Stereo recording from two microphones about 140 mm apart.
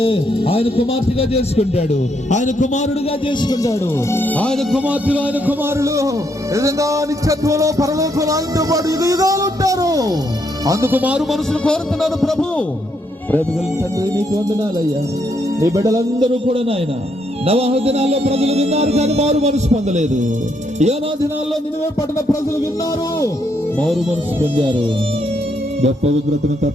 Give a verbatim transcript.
ఆయన కుమార్తెగా చేసుకుంటాడు, ఆయన కుమారుడుగా చేసుకుంటాడు. ఆయన కుమార్తెలు ఆయన కుమారులు నిజంగా నిత్యత్వంలో పరలోకంలో ఆయనతో పాటు యుగాలు ఉంటారు. అందుకు మారు మనసును కోరుతున్నాను ప్రభు. ప్రేమగల తండ్రి నీకు వందనాలయ్యా. ఈ బిడ్డలందరూ కూడా నాయన నవాహ దినాల్లో ప్రజలు విన్నారు కానీ మారు మనసు పొందలేదు. యోనా దినాల్లో నినివే పట్టణ ప్రజలు విన్నారు, మారు మనసు పొందారు. గొప్ప ఉగ్రతను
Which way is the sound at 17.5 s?
45° right (ahead or behind).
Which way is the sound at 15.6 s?
25° right (ahead or behind).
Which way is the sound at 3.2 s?
30° left (ahead or behind).